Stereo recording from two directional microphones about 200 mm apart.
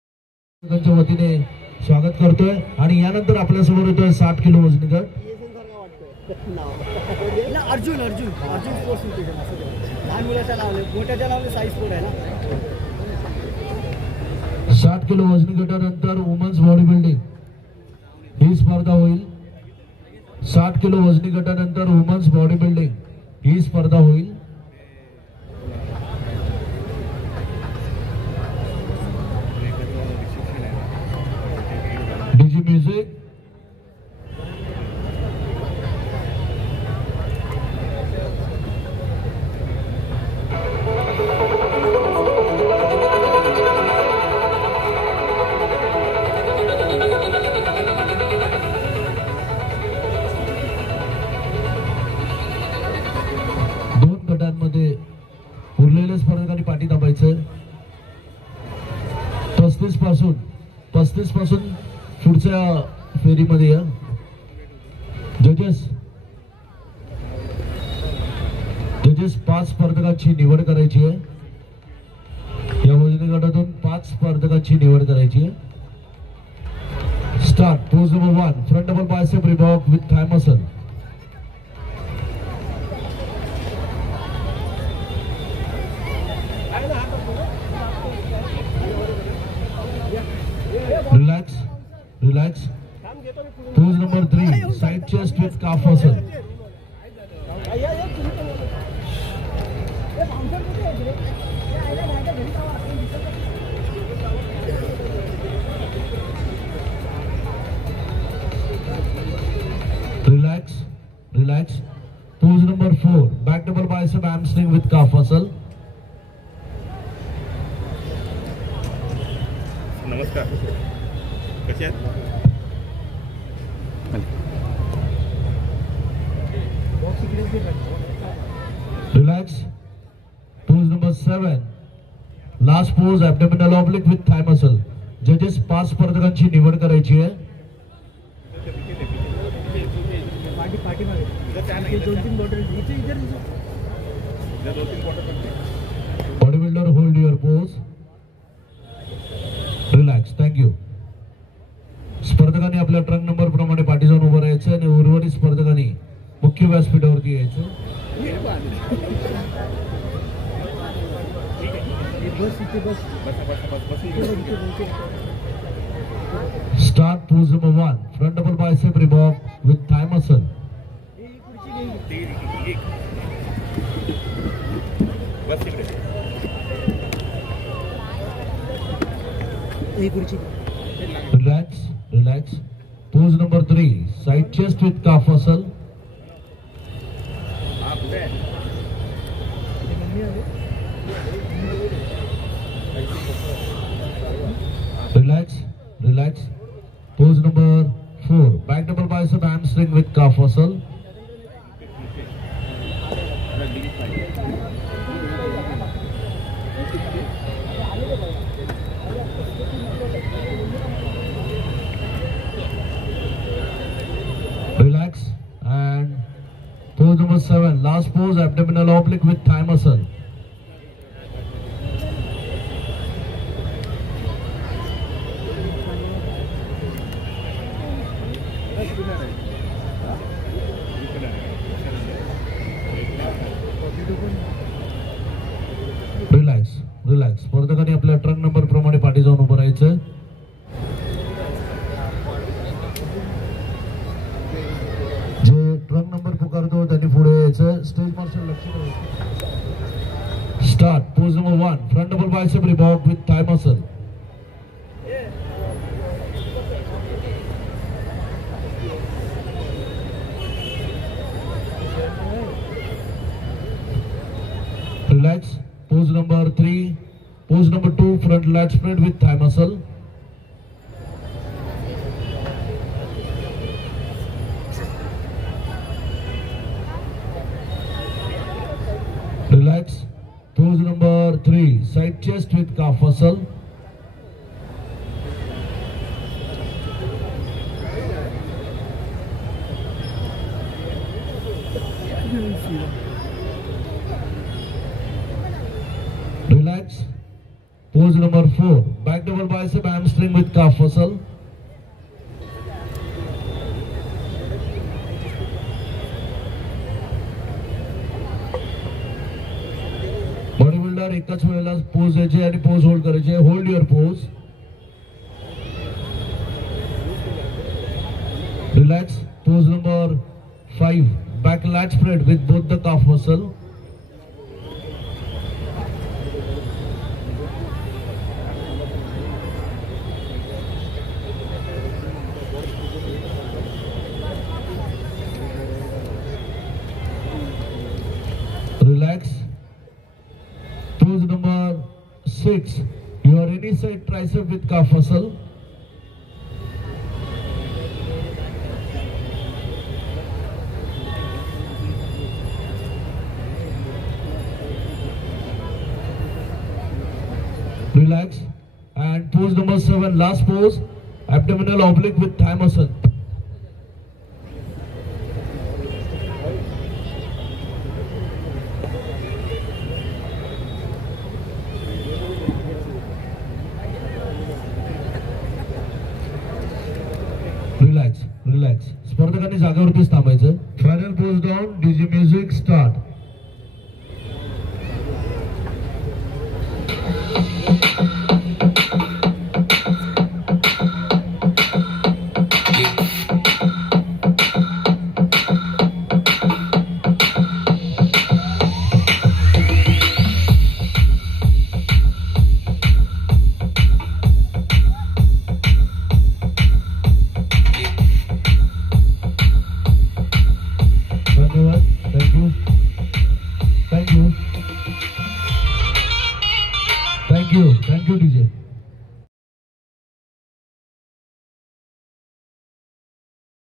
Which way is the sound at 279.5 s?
30° right (ahead or behind).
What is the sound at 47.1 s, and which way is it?
Music, 30° right (ahead or behind).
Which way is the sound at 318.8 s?
30° right (ahead or behind).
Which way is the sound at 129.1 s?
30° right (ahead or behind).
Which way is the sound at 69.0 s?
30° right (ahead or behind).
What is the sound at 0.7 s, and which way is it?
A man's voice, 25° right (ahead or behind).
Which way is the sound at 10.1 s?
40° right (ahead or behind).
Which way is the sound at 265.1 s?
30° right (ahead or behind).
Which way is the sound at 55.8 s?
30° right (ahead or behind).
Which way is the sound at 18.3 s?
25° right (ahead or behind).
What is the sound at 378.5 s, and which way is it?
A man's voice, 30° right (ahead or behind).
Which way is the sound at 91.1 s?
30° right (ahead or behind).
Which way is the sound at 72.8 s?
30° right (ahead or behind).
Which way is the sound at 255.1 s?
45° left (ahead or behind).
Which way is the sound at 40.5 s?
30° right (ahead or behind).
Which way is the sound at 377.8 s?
30° right (ahead or behind).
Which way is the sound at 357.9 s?
30° right (ahead or behind).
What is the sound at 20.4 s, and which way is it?
A man's voice, 25° right (ahead or behind).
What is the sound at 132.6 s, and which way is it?
A man's voice, 30° right (ahead or behind).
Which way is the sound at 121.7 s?
35° right (ahead or behind).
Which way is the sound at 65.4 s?
30° right (ahead or behind).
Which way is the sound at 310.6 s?
30° right (ahead or behind).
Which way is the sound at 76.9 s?
30° right (ahead or behind).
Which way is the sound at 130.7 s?
30° right (ahead or behind).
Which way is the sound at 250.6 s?
30° right (ahead or behind).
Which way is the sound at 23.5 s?
30° right (ahead or behind).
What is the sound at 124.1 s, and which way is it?
Speech, 5° right (ahead or behind).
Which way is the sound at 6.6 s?
35° right (ahead or behind).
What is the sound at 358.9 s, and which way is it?
A man's voice, 30° right (ahead or behind).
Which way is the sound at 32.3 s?
30° right (ahead or behind).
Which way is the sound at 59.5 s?
30° right (ahead or behind).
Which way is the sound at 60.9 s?
30° right (ahead or behind).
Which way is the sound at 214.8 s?
30° right (ahead or behind).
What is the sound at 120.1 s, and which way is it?
Speech, 45° right (ahead or behind).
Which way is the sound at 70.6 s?
30° right (ahead or behind).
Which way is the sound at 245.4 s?
20° right (ahead or behind).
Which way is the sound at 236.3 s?
30° right (ahead or behind).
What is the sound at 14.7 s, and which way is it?
A man's voice, 25° right (ahead or behind).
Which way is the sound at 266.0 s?
30° right (ahead or behind).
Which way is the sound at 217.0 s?
25° right (ahead or behind).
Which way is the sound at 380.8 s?
60° right (ahead or behind).